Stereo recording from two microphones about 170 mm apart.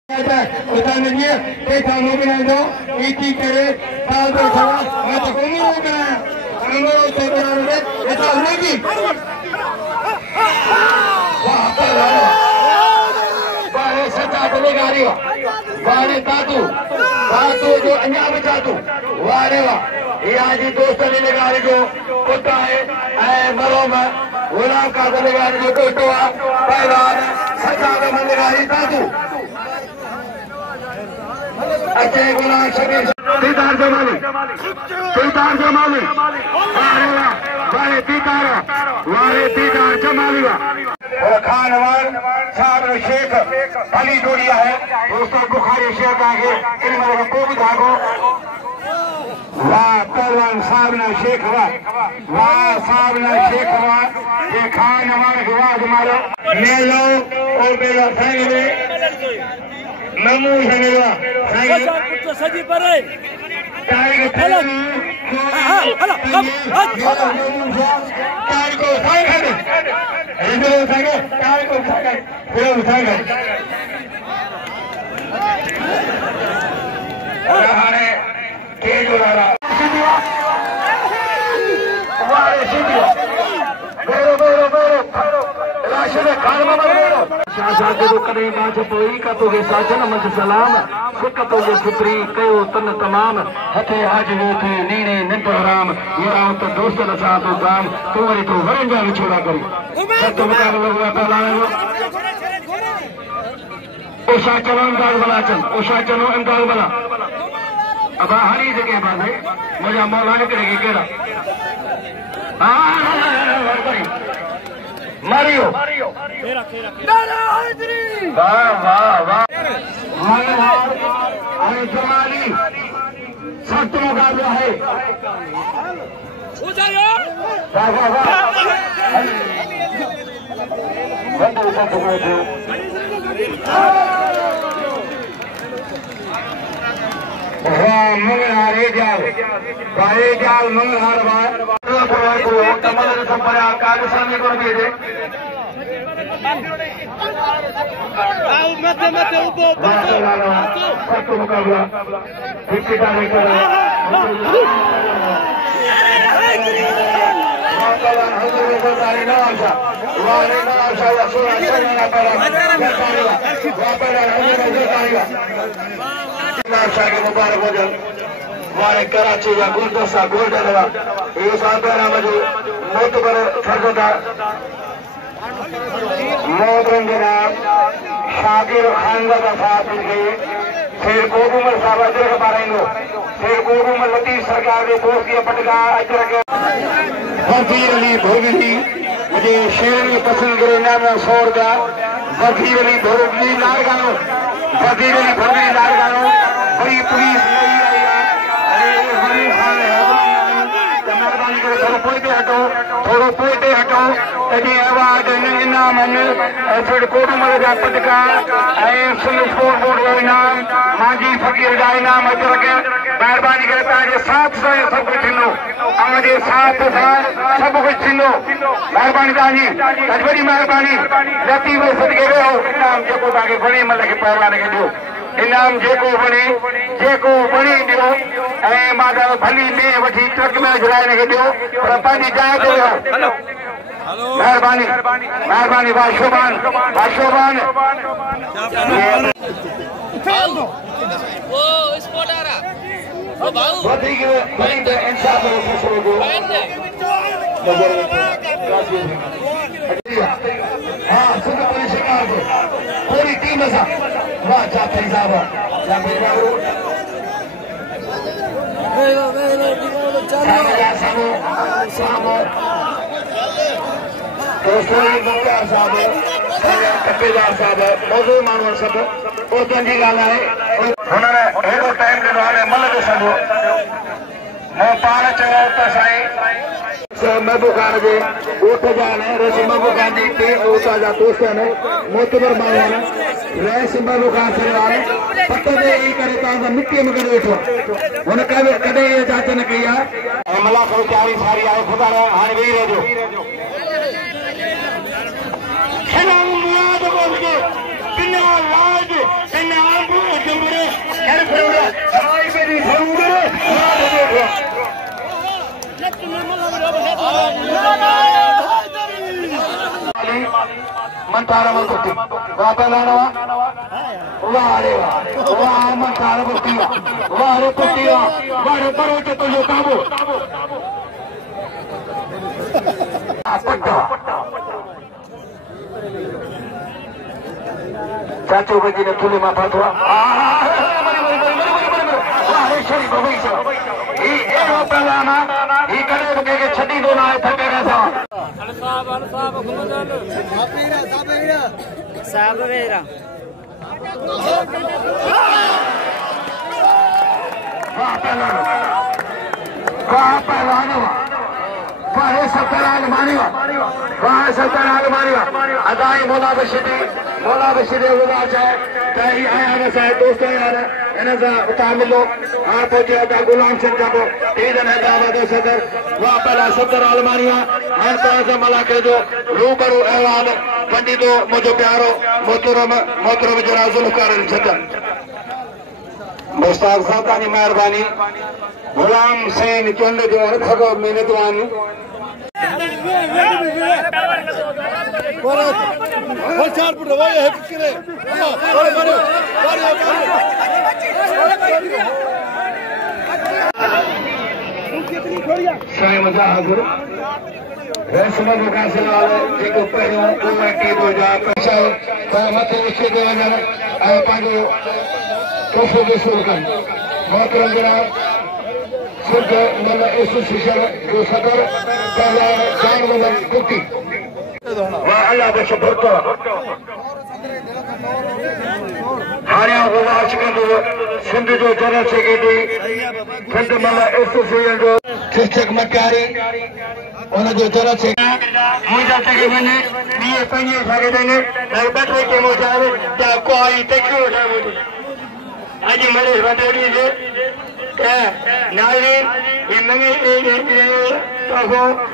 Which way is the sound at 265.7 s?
45° left (ahead or behind).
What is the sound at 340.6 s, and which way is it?
Speech, 70° left (ahead or behind).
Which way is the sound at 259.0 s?
65° right (ahead or behind).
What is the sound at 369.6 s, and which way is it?
A man's voice, 55° left (ahead or behind).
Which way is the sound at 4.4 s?
35° left (ahead or behind).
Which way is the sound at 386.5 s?
35° right (ahead or behind).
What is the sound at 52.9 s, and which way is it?
A man's voice, 65° right (ahead or behind).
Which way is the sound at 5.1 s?
80° left.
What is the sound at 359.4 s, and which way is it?
Speech, 50° right (ahead or behind).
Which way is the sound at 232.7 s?
10° right (ahead or behind).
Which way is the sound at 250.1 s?
70° left (ahead or behind).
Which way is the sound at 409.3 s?
80° left.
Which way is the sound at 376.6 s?
55° left (ahead or behind).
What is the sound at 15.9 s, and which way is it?
Speech, 25° left (ahead or behind).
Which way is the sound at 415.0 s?
55° left (ahead or behind).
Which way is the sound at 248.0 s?
55° left (ahead or behind).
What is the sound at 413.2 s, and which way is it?
A man's voice, 85° left.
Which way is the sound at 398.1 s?
75° left (ahead or behind).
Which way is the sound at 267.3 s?
60° left (ahead or behind).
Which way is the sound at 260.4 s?
60° left (ahead or behind).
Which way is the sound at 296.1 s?
40° right (ahead or behind).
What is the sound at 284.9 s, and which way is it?
Speech, 65° right (ahead or behind).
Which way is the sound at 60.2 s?
55° left (ahead or behind).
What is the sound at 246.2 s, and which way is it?
Speech, 55° left (ahead or behind).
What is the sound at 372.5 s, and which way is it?
A man's voice, 55° left (ahead or behind).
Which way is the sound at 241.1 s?
50° left (ahead or behind).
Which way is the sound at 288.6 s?
30° right (ahead or behind).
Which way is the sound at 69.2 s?
60° left (ahead or behind).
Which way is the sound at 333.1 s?
10° left (ahead or behind).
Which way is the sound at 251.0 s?
55° left (ahead or behind).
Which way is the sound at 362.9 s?
70° right (ahead or behind).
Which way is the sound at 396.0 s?
65° left (ahead or behind).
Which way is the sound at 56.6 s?
55° left (ahead or behind).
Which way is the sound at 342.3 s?
45° left (ahead or behind).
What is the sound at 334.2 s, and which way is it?
Chatter, 5° left (ahead or behind).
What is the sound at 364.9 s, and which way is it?
A man's voice, 20° left (ahead or behind).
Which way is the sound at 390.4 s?
40° left (ahead or behind).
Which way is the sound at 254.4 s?
55° left (ahead or behind).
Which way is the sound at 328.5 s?
15° left (ahead or behind).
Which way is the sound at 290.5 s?
40° right (ahead or behind).